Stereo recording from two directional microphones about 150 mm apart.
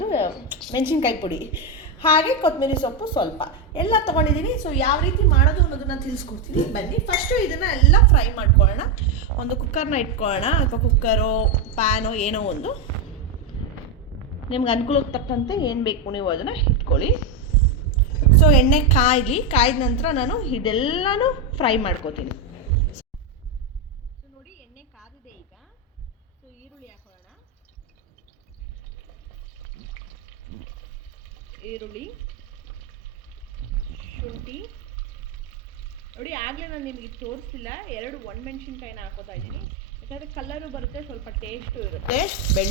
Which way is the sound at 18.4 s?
55° left (ahead or behind).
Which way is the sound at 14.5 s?
35° left (ahead or behind).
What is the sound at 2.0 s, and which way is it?
A woman's voice, 35° left (ahead or behind).